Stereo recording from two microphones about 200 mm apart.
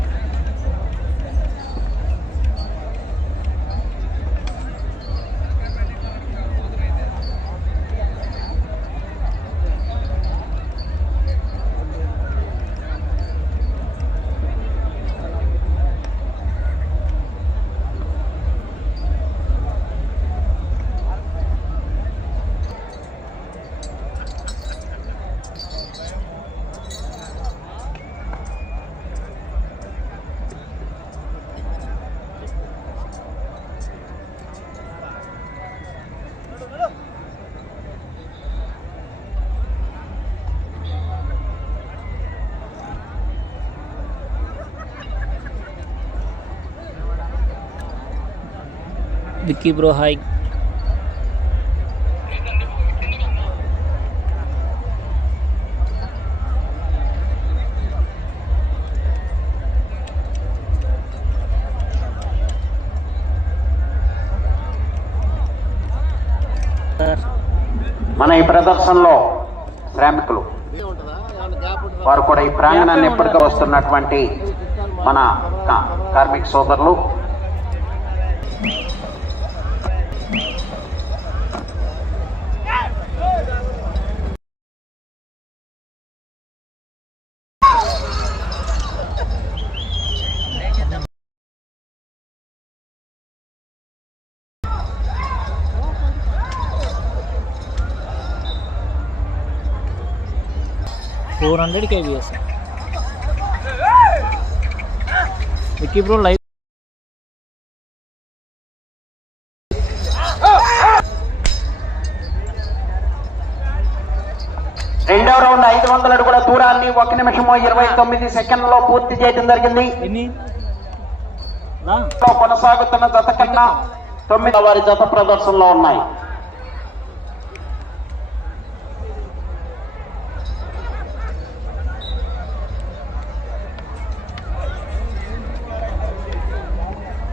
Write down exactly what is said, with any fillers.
Vicky bro, hi. మన ఈ ప్రదర్శనలో శ్రామికులు వారు కూడా ఈ ప్రాంగణాన్ని ఎప్పటికీ వస్తున్నటువంటి మన కార్మిక సోదరులు four hundred K V S. Vicky bro live. రెండవ రౌండ్ ఐదు వందల అడుగుల దూరాన్ని ఒక నిమిషము ఇరవై తొమ్మిది సెకండ్లలో పూర్తి చేయడం జరిగింది. కొనసాగుతున్న జత కన్నా తొమ్మిది వారి జత ప్రదర్శనలో ఉన్నాయి.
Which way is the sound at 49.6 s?
40° right (ahead or behind).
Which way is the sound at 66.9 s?
45° right (ahead or behind).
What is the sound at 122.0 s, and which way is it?
A man's voice, 10° left (ahead or behind).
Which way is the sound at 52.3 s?
30° left (ahead or behind).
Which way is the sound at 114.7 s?
5° left (ahead or behind).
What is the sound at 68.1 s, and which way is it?
A man's voice, 10° left (ahead or behind).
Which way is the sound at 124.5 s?
20° left (ahead or behind).